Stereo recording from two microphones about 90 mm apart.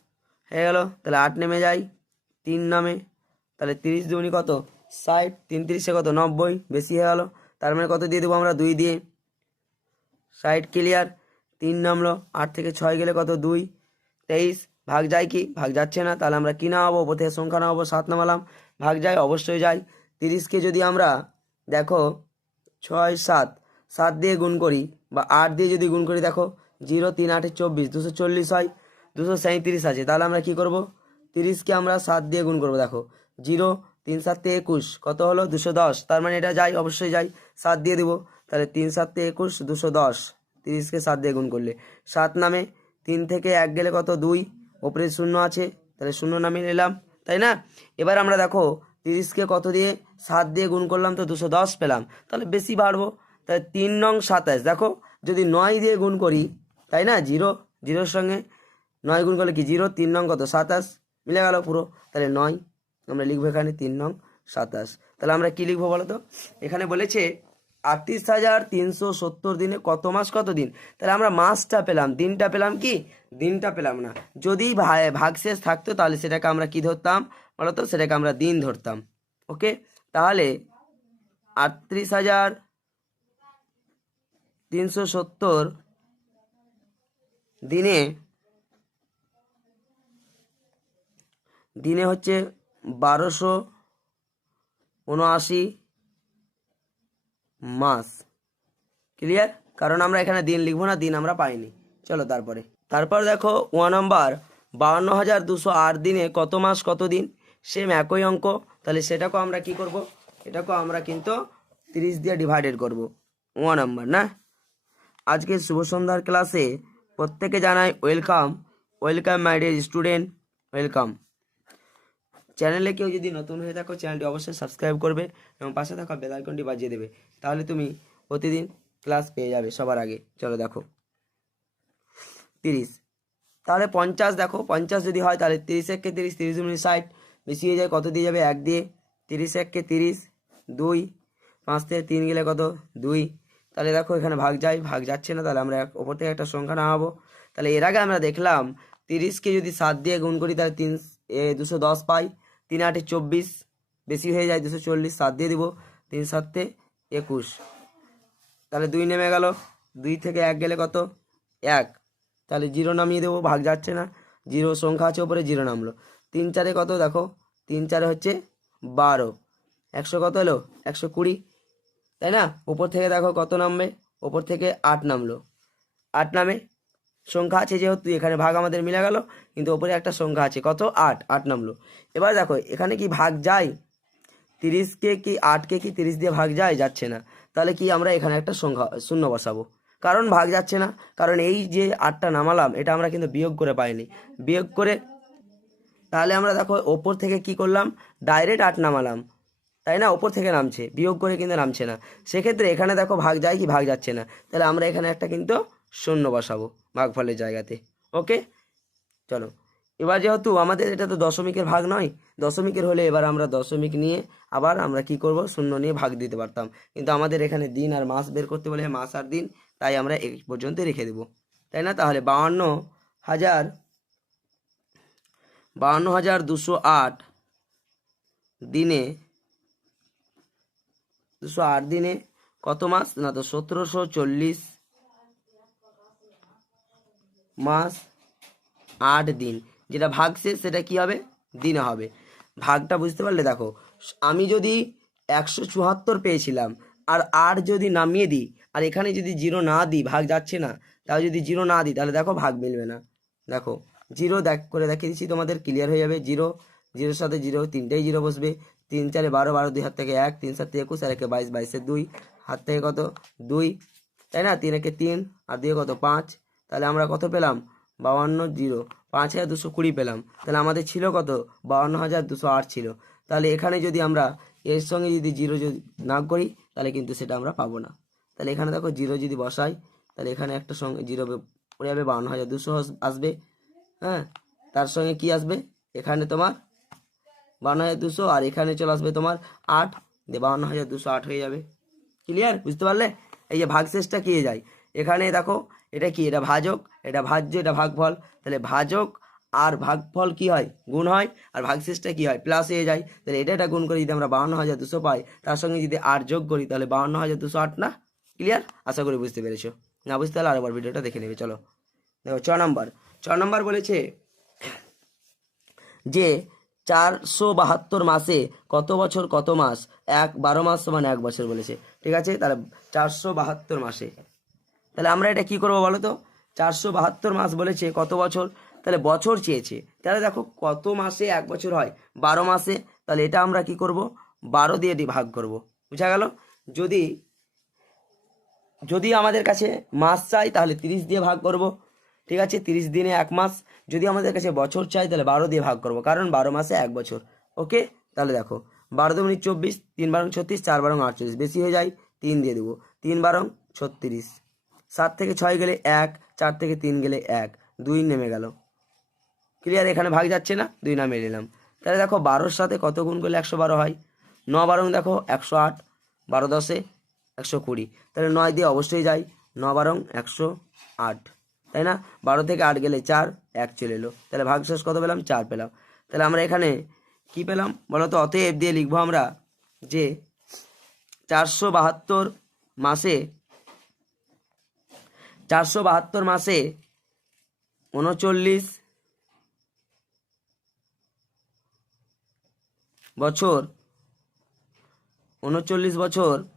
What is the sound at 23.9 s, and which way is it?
A man's voice, 40° left (ahead or behind).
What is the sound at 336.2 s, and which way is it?
Speech, 20° left (ahead or behind).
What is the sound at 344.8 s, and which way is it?
Speech, 90° left.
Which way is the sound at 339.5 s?
30° right (ahead or behind).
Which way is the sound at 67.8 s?
30° left (ahead or behind).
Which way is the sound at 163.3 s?
30° left (ahead or behind).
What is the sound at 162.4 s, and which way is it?
A man's voice, 55° left (ahead or behind).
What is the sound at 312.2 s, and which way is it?
A man's voice, 30° right (ahead or behind).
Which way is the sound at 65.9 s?
25° right (ahead or behind).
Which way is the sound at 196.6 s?
75° left (ahead or behind).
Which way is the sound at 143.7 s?
15° left (ahead or behind).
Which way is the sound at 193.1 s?
Centre (ahead or behind).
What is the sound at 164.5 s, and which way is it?
Speech, 50° left (ahead or behind).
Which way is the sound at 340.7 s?
60° left (ahead or behind).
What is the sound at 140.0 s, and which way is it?
Speech, 25° left (ahead or behind).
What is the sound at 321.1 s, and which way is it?
Speech, 50° left (ahead or behind).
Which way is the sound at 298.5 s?
15° left (ahead or behind).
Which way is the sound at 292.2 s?
80° left.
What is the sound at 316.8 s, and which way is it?
Speech, 45° left (ahead or behind).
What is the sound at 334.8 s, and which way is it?
Speech, centre (ahead or behind).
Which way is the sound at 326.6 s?
45° right (ahead or behind).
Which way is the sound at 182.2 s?
30° left (ahead or behind).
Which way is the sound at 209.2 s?
25° left (ahead or behind).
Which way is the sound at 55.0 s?
45° left (ahead or behind).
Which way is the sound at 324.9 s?
20° left (ahead or behind).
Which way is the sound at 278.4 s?
30° left (ahead or behind).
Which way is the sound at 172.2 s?
60° left (ahead or behind).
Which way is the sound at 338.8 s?
15° right (ahead or behind).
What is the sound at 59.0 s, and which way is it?
Speech, 40° left (ahead or behind).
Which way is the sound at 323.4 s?
20° left (ahead or behind).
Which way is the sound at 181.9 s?
50° left (ahead or behind).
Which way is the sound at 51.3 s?
5° left (ahead or behind).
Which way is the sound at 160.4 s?
20° left (ahead or behind).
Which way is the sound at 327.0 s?
25° right (ahead or behind).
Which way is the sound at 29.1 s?
15° left (ahead or behind).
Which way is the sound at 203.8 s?
20° left (ahead or behind).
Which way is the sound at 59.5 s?
30° left (ahead or behind).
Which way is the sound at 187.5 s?
35° left (ahead or behind).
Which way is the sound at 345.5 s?
20° left (ahead or behind).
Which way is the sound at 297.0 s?
20° left (ahead or behind).